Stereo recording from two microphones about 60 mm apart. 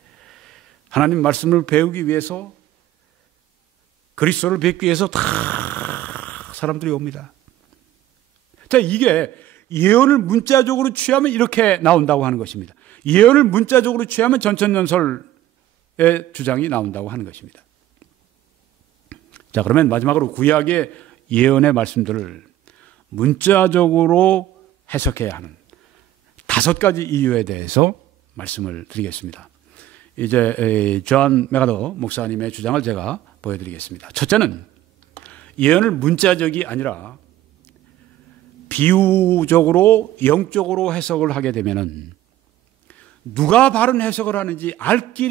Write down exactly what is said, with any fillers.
하나님 말씀을 배우기 위해서, 그리스도를 뵙기 위해서 다 사람들이 옵니다. 자, 이게 예언을 문자적으로 취하면 이렇게 나온다고 하는 것입니다. 예언을 문자적으로 취하면 전천년설의 주장이 나온다고 하는 것입니다. 자, 그러면 마지막으로 구약의 예언의 말씀들을 문자적으로 해석해야 하는 다섯 가지 이유에 대해서 말씀을 드리겠습니다. 이제 존 맥아더 목사님의 주장을 제가 보여드리겠습니다. 첫째는 예언을 문자적이 아니라 비유적으로 영적으로 해석을 하게 되면은 누가 바른 해석을 하는지 알 길이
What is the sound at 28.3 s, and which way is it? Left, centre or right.
Speech, left.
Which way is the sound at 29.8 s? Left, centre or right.
Left.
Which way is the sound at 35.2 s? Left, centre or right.
Left.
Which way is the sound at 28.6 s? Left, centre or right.
Centre.